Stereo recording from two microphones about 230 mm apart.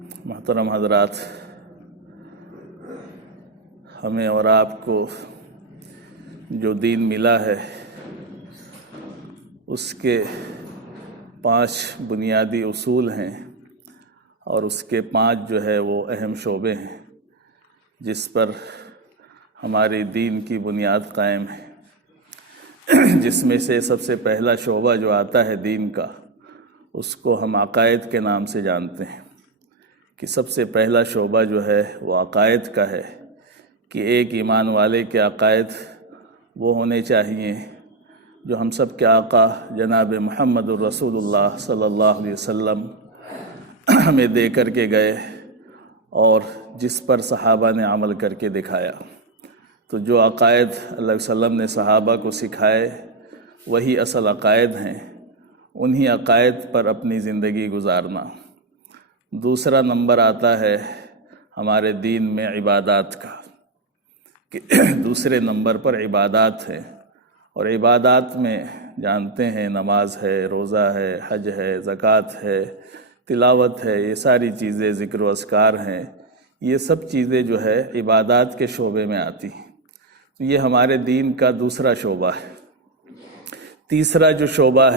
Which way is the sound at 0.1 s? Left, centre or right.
Right.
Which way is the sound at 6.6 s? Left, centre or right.
Right.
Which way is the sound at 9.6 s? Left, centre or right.
Right.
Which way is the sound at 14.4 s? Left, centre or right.
Right.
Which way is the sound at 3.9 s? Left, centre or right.
Right.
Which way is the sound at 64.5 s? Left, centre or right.
Right.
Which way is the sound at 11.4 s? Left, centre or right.
Right.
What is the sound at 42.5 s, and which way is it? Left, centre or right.
A man's voice, right.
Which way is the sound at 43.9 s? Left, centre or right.
Right.